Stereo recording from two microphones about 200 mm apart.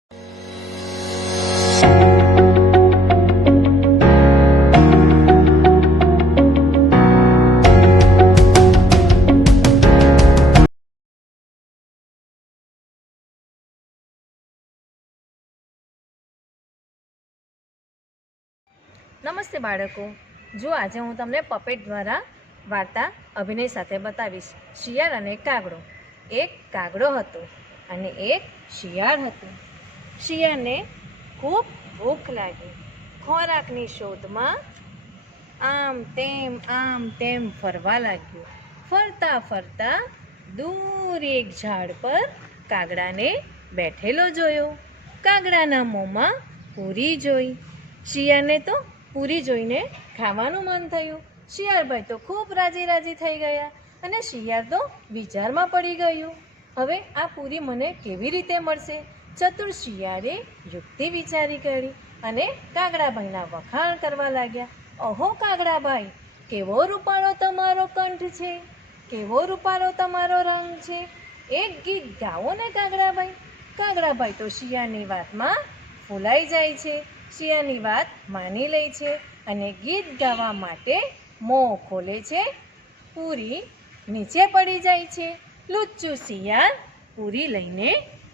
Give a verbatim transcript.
નમસ્તે બાળકો, જો આજે હું તમને પપેટ દ્વારા વાર્તા અભિનય સાથે બતાવીશ. શિયાળ અને કાગડો. એક કાગડો હતો અને એક શિયાળ હતું. શિયાળને ખૂબ ભૂખ લાગી. ખોરાકની શોધમાં આમ તેમ આમ તેમ ફરવા લાગ્યો. ફરતા ફરતા દૂર એક ઝાડ પર કાગડાને બેઠેલો જોયો. કાગડાના મોંમાં પૂરી જોઈ. શિયાળને તો પૂરી જોઈને ખાવાનું મન થયું. શિયાળભાઈ તો ખૂબ રાજી રાજી થઈ ગયા અને શિયાળ તો વિચારમાં પડી ગયું, હવે આ પૂરી મને કેવી રીતે મળશે? ચતુર શિયાળે યુક્તિ વિચારી કરી અને કાગડાભાઈના વખાણ કરવા લાગ્યા. ઓહો કાગડાભાઈ, કેવો રૂપાળો તમારો કંઠ છે, કેવો રૂપાળો તમારો રંગ છે, એક ગીત ગાવો ને કાગડાભાઈ. કાગડાભાઈ તો શિયાળની વાતમાં ફૂલાઈ જાય છે, શિયાળની વાત માની લે છે અને ગીત ગાવા માટે મોં ખોલે છે. પૂરી નીચે પડી જાય છે. લુચ્ચું શિયાળ પૂરી લઈને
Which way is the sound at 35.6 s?
40° right (ahead or behind).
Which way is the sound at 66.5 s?
15° right (ahead or behind).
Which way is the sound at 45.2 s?
45° right (ahead or behind).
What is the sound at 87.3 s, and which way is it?
A woman's voice, 60° right (ahead or behind).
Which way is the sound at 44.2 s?
45° right (ahead or behind).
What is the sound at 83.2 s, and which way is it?
A woman's voice, 20° right (ahead or behind).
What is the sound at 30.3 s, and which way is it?
Speech, 40° right (ahead or behind).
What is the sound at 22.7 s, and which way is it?
A woman's voice, 10° right (ahead or behind).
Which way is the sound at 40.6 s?
35° right (ahead or behind).